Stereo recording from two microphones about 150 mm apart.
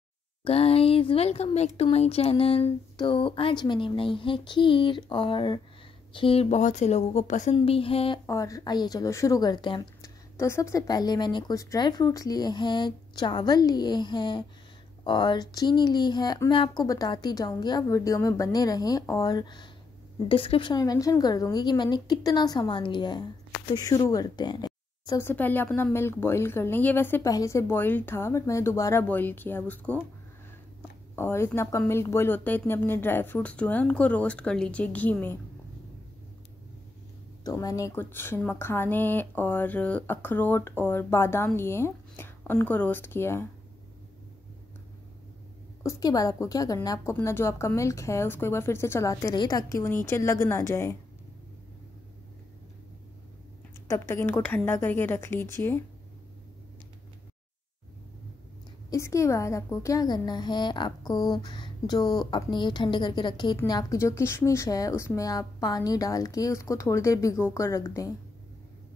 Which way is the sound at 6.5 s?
50° left (ahead or behind).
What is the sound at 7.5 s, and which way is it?
Speech, 40° left (ahead or behind).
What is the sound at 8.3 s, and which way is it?
A woman's voice, 25° left (ahead or behind).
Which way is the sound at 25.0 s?
15° left (ahead or behind).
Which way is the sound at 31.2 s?
15° left (ahead or behind).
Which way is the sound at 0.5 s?
40° left (ahead or behind).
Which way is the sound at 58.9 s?
20° left (ahead or behind).